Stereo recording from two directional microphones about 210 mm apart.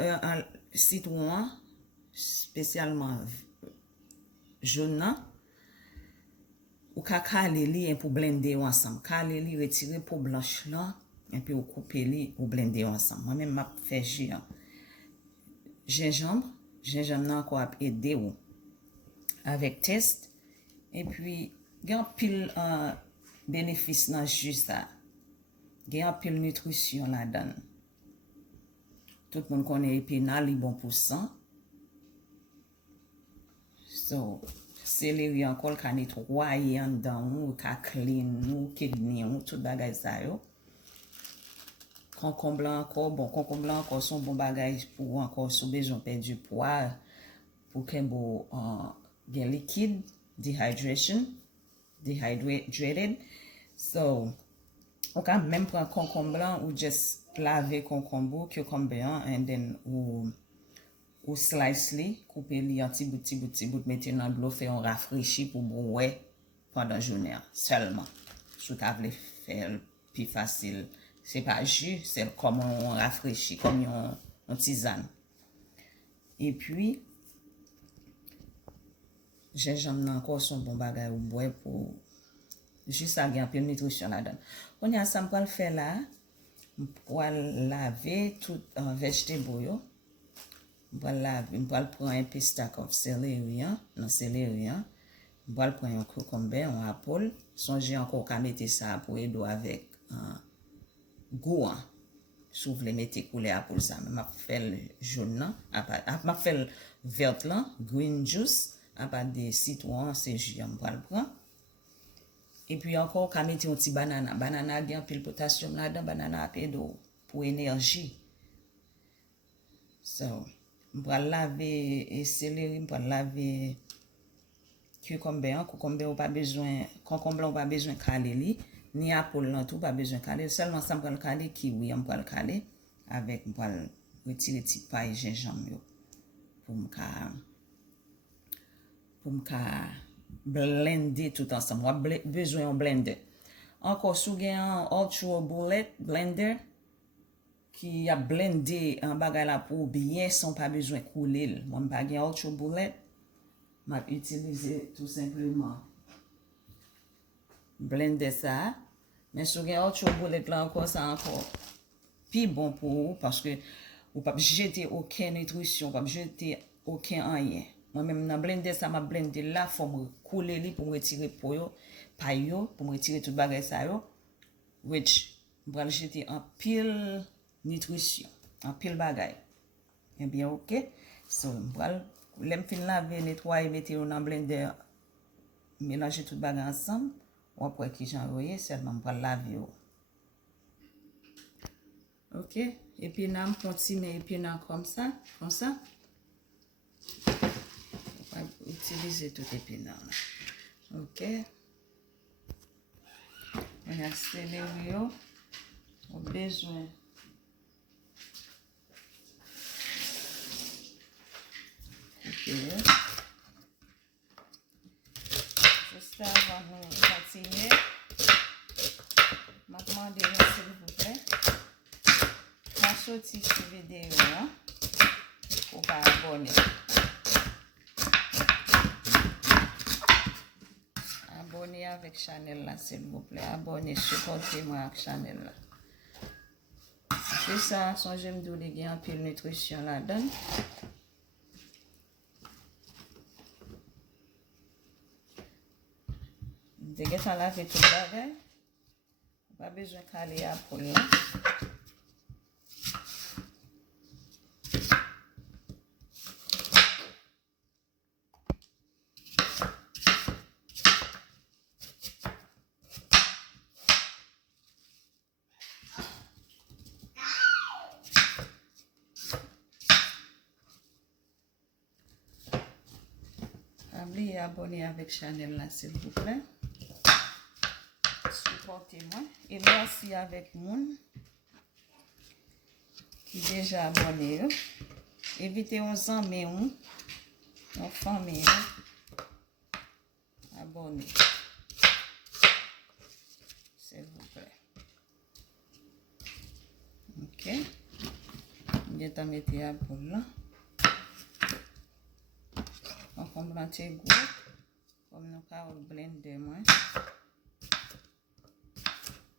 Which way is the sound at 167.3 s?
50° left (ahead or behind).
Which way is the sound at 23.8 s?
55° left (ahead or behind).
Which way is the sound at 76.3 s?
55° left (ahead or behind).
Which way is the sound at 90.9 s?
55° left (ahead or behind).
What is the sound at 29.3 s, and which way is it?
Speech, 50° left (ahead or behind).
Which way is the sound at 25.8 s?
55° left (ahead or behind).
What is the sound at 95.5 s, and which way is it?
Speech, 55° left (ahead or behind).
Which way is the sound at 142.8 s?
45° left (ahead or behind).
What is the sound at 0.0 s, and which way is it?
Speech, 55° left (ahead or behind).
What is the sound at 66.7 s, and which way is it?
Speech, 55° left (ahead or behind).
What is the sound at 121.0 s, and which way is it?
Speech, 55° left (ahead or behind).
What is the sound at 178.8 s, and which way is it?
Speech, 50° left (ahead or behind).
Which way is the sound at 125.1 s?
50° left (ahead or behind).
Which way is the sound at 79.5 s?
55° left (ahead or behind).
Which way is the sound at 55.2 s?
50° left (ahead or behind).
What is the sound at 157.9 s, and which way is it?
Speech, 45° left (ahead or behind).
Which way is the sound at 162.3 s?
50° left (ahead or behind).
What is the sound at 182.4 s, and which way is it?
Speech, 50° left (ahead or behind).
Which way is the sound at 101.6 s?
50° left (ahead or behind).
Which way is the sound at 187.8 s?
50° left (ahead or behind).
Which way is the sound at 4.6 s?
55° left (ahead or behind).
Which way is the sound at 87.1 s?
55° left (ahead or behind).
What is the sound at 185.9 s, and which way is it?
Speech, 50° left (ahead or behind).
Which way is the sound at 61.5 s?
55° left (ahead or behind).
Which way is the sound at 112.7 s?
55° left (ahead or behind).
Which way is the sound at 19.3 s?
50° left (ahead or behind).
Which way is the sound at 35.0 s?
50° left (ahead or behind).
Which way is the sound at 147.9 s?
50° left (ahead or behind).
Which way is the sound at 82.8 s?
55° left (ahead or behind).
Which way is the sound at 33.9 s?
50° left (ahead or behind).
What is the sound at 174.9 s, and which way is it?
Speech, 50° left (ahead or behind).